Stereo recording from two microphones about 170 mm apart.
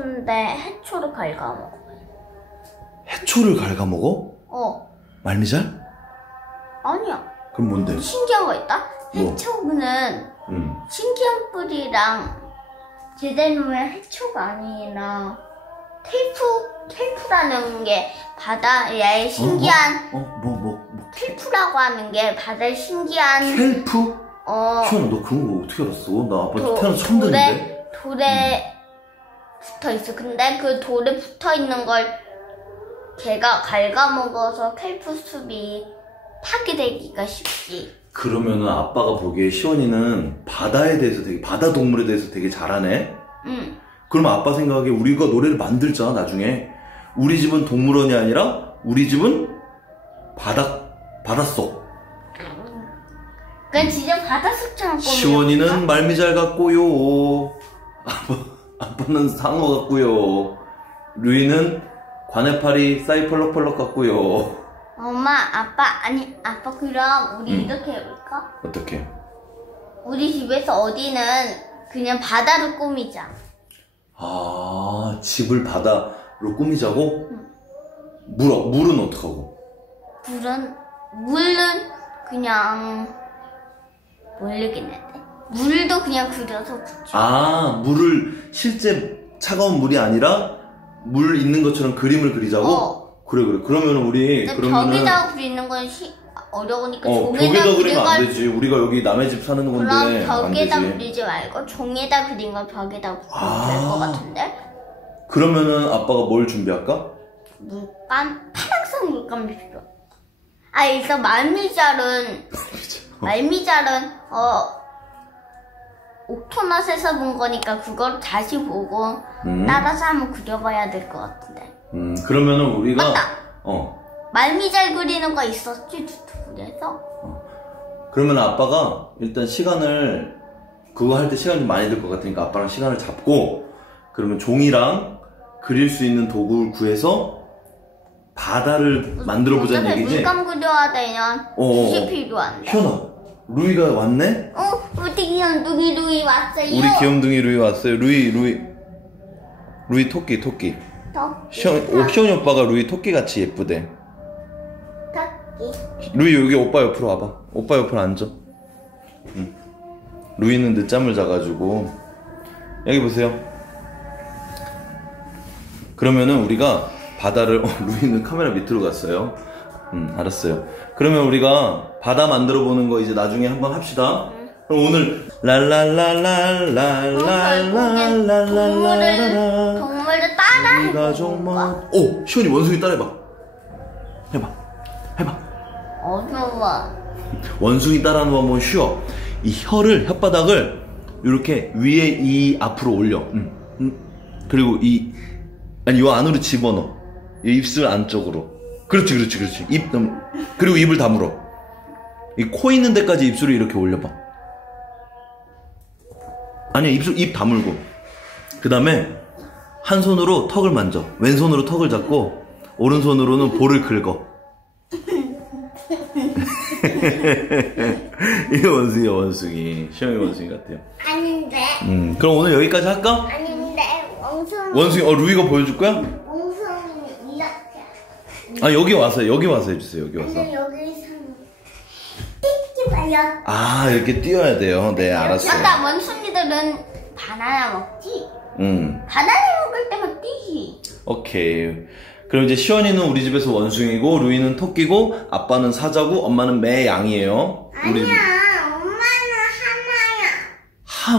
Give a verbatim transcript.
근데 해초를 갉아먹어. 해초를 갉아먹어? 어. 말미잘? 아니야. 그럼 뭔데? 신기한 거 있다? 뭐? 해초는 음. 신기한 뿌리랑 제대로 된 해초가 아니라 테이프, 테이프라는 게 바다의 신기한 어? 뭐? 어? 뭐? 뭐? 뭐? 테이프라고 하는 게 바다의 신기한 텔프? 어. 시원아, 너 그런 거 어떻게 알았어? 나 아빠 태어나서 처음 듣는데? 돌에 음. 붙어 있어. 근데 그 돌에 붙어 있는 걸 걔가 갉아먹어서 켈프 숲이 파괴되기가 쉽지. 그러면은 아빠가 보기에 시원이는 바다에 대해서 되게, 바다 동물에 대해서 되게 잘하네? 응. 그러면 아빠 생각에 우리가 노래를 만들자, 나중에. 우리 집은 동물원이 아니라 우리 집은 바다, 바닷속. 그건 진짜 바닷속처럼 꾸며. 시원이는 말미잘 같고요. 아빠, 아빠는 상어 같고요. 루이는 관해파리 싸이 펄럭펄럭 같고요. 엄마, 아빠, 아니, 아빠 그럼 우리 응. 이렇게 해볼까? 어떻게? 우리 집에서 어디는 그냥 바다로 꾸미자. 아, 집을 바다로 꾸미자고? 응. 물, 물은 어떡하고? 물은, 물은 그냥 모르겠는데. 물도 그냥 그려서 붙여. 아, 물을 실제 차가운 물이 아니라 물 있는 것처럼 그림을 그리자고? 어. 그래 그래. 그러면 우리 그러면은 벽에다 그리는 건 시, 어려우니까 어, 벽에다 그리면 안 되지. 우리가 여기 남의 집 사는 건데. 그럼 벽에다 그리지 말고 종에다 그린 걸 벽에다 그리면 아, 될 것 같은데? 그러면은 아빠가 뭘 준비할까? 물감? 파란색 물감이 필요해. 아, 있어. 말미잘은 말미잘은 어 옥토넛에서 본 거니까 그걸 다시 보고 음. 따라서 한번 그려봐야 될 것 같은데. 음, 그러면은 우리가 맞다. 어. 말미잘 그리는 거 있었지, 유튜브에서. 어. 그러면 아빠가 일단 시간을 그거 할 때 시간이 좀 많이 들 것 같으니까 아빠랑 시간을 잡고 그러면 종이랑 그릴 수 있는 도구를 구해서 바다를 그, 만들어 보자는 얘기지. 물감 그려야 되면 붓이 필요한데. 현아, 루이가 왔네? 어, 우리 귀염둥이 루이 왔어요. 우리 귀염둥이 루이 왔어요. 루이, 루이, 루이 토끼, 토끼. 시원, 시원이 오빠가 루이 토끼같이 예쁘대. 토끼. 루이 여기 오빠 옆으로 와봐. 오빠 옆으로 앉아. 응. 루이는 늦잠을 자가지고. 여기 보세요. 그러면은 우리가 바다를 어, 루이는 카메라 밑으로 갔어요. 음, 알았어요. 그러면 우리가 바다 만들어 보는 거 이제 나중에 한번 합시다. 응. 그럼 오늘 랄랄랄랄랄랄랄랄랄랄랄 동물을 따라 해봐. 정말... 오! 시원이 원숭이 따라해봐. 해봐. 해봐. 어려워. 원숭이 따라하는 거 한번 쉬어. 이 혀를, 혓바닥을 이렇게 위에 이 앞으로 올려. 응. 응. 그리고 이 아니 요 안으로 집어넣어. 이 입술 안쪽으로. 그렇지 그렇지 그렇지. 입 그리고 입을 다물어. 이 코 있는 데까지 입술을 이렇게 올려봐. 아니야, 입술, 입 다물고. 그 다음에 한 손으로 턱을 만져. 왼손으로 턱을 잡고 오른손으로는 볼을 긁어. 이게 원숭이야, 원숭이. 시험이 원숭이 같아요. 아닌데. 음, 그럼 오늘 여기까지 할까? 아닌데, 원숭이. 원숭이, 어, 루이가 보여줄 거야? 원숭이는 이렇게. 아, 여기 와서, 여기 와서 해주세요, 여기 와서. 아니, 여기서. 아, 이렇게 뛰어야 돼요. 네, 알았어요. 맞다, 원숭이들은 바나나 먹지? 응. 바나나 먹을 때만 뛰지. 오케이. 그럼 이제 시원이는 우리 집에서 원숭이고, 루이는 토끼고, 아빠는 사자고, 엄마는 매 양이에요. 아니야, 우리... 엄마는 하마야. 하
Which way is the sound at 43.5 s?
Centre (ahead or behind).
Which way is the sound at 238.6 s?
10° left (ahead or behind).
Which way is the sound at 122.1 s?
10° left (ahead or behind).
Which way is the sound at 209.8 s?
5° left (ahead or behind).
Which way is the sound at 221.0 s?
55° left (ahead or behind).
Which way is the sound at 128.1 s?
25° left (ahead or behind).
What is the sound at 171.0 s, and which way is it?
A man's voice, 10° right (ahead or behind).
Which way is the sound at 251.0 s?
Centre (ahead or behind).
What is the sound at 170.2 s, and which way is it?
Mantra, 5° right (ahead or behind).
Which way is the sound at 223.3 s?
50° left (ahead or behind).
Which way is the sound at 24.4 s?
5° right (ahead or behind).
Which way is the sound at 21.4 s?
Centre (ahead or behind).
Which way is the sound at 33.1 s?
5° right (ahead or behind).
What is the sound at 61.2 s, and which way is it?
Speech, 15° left (ahead or behind).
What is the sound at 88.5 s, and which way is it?
Speech, 15° left (ahead or behind).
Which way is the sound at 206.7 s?
10° left (ahead or behind).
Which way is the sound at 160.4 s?
Centre (ahead or behind).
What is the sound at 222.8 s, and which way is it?
Speech, centre (ahead or behind).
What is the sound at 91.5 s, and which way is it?
Speech, 10° left (ahead or behind).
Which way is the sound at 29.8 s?
Centre (ahead or behind).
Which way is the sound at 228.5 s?
10° left (ahead or behind).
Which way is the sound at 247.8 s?
65° right (ahead or behind).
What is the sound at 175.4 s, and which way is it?
Mantra, 5° left (ahead or behind).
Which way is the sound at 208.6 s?
5° right (ahead or behind).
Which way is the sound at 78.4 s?
20° left (ahead or behind).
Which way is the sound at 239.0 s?
10° right (ahead or behind).